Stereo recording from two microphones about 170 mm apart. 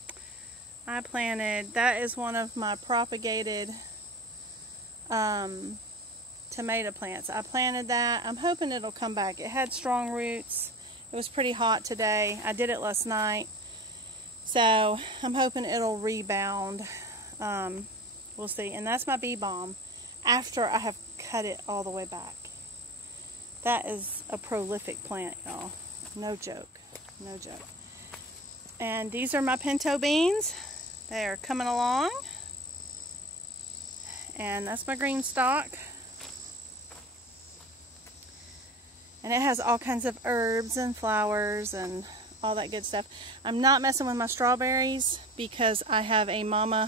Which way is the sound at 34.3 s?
15° right (ahead or behind).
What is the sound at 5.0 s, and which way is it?
Speech, 20° right (ahead or behind).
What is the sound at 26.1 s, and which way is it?
Speech, 20° right (ahead or behind).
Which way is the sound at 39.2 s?
20° right (ahead or behind).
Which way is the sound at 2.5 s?
25° right (ahead or behind).